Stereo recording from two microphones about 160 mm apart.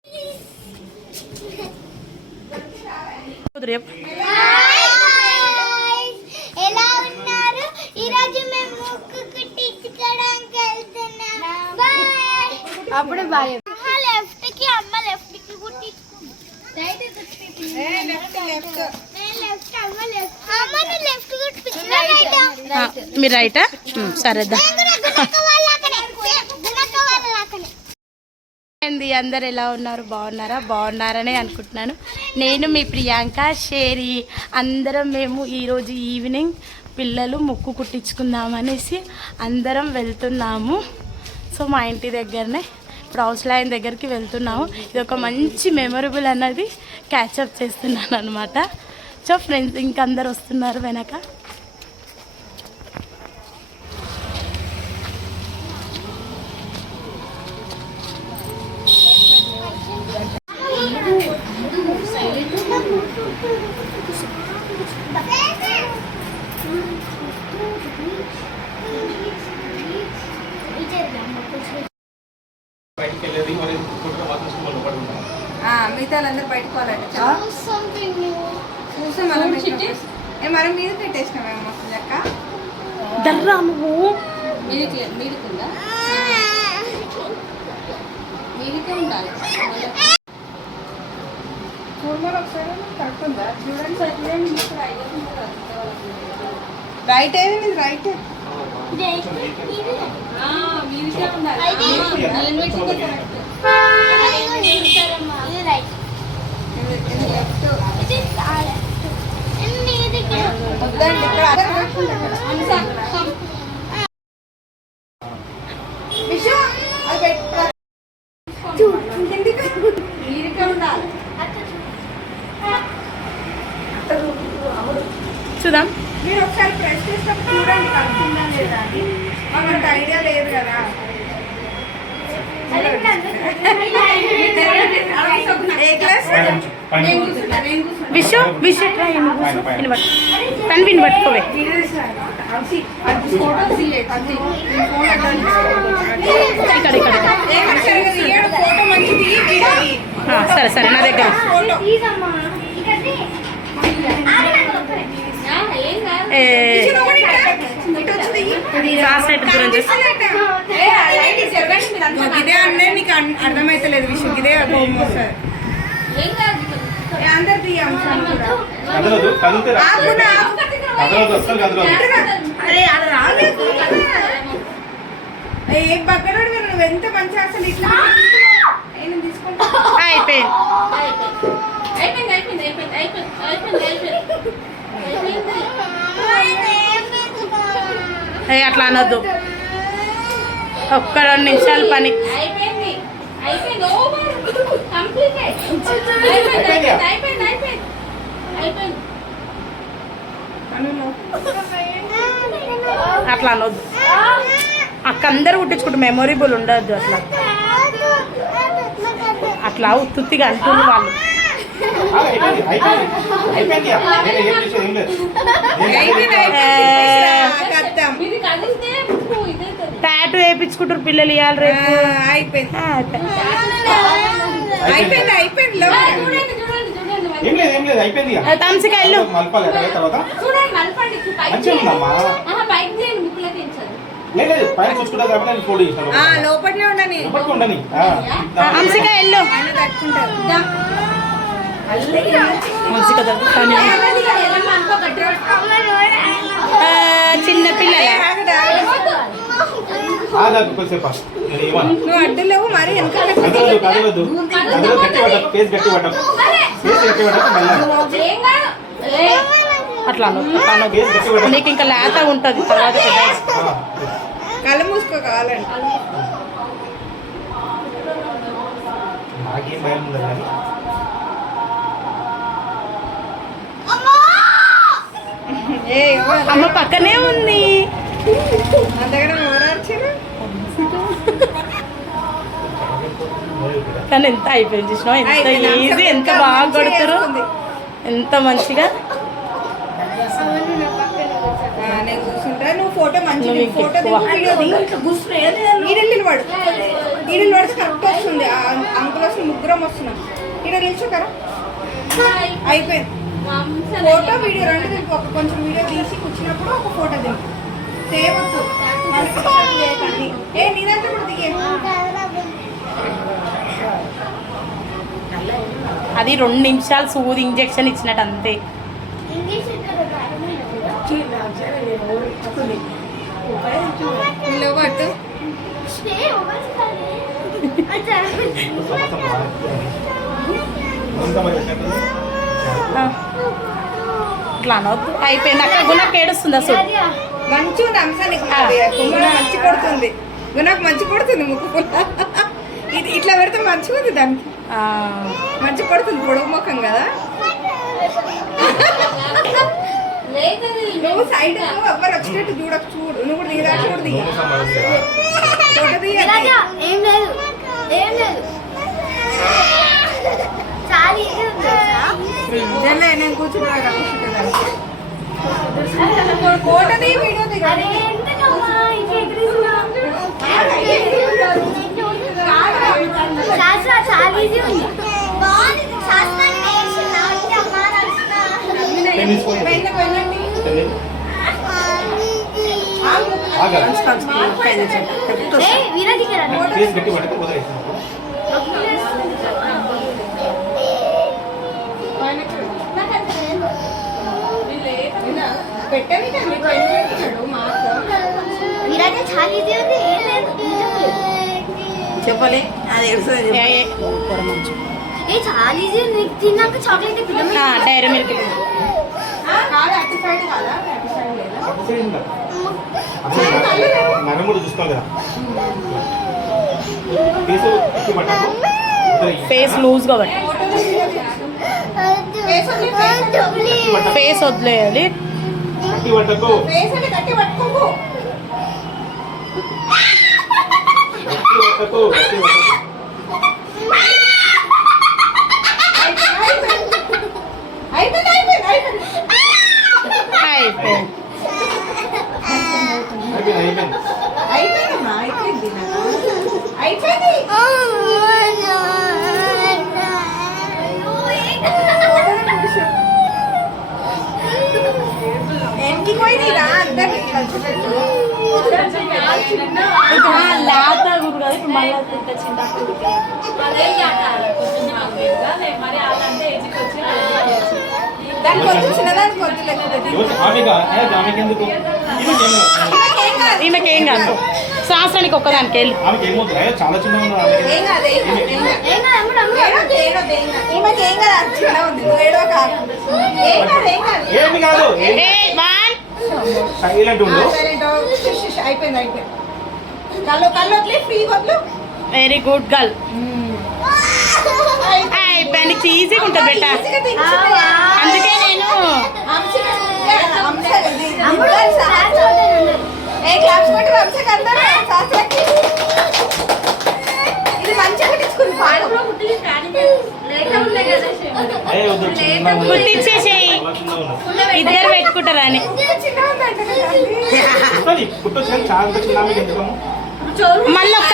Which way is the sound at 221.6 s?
75° left (ahead or behind).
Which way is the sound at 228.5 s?
20° left (ahead or behind).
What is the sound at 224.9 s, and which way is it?
A woman's voice, 70° left (ahead or behind).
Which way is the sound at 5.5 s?
55° left (ahead or behind).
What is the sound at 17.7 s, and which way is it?
Speech, 45° right (ahead or behind).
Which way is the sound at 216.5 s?
15° left (ahead or behind).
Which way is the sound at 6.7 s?
20° left (ahead or behind).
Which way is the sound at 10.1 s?
35° left (ahead or behind).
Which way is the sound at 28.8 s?
Centre (ahead or behind).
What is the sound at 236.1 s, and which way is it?
Music, 90° left.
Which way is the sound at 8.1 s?
40° left (ahead or behind).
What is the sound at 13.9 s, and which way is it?
Children playing, 10° left (ahead or behind).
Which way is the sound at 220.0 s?
15° left (ahead or behind).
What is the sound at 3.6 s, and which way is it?
A woman's voice, 10° left (ahead or behind).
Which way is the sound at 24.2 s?
5° left (ahead or behind).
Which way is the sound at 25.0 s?
5° left (ahead or behind).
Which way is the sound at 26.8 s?
5° left (ahead or behind).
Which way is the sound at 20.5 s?
5° left (ahead or behind).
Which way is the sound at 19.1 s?
70° left (ahead or behind).